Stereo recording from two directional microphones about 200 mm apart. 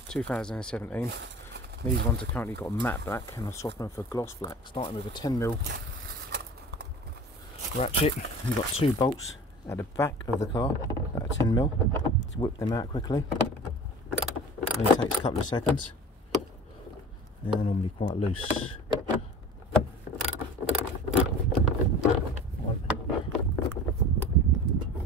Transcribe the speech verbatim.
two thousand seventeen. These ones are currently got matte black, and I'll swap them for gloss black. Starting with a ten mil ratchet. You've got two bolts at the back of the car at a ten mil. Just whip them out quickly. Only takes a couple of seconds. They are normally quite loose.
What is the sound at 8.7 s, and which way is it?
Speech, 25° left (ahead or behind).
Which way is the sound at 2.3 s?
10° left (ahead or behind).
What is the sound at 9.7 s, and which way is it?
Speech, 15° left (ahead or behind).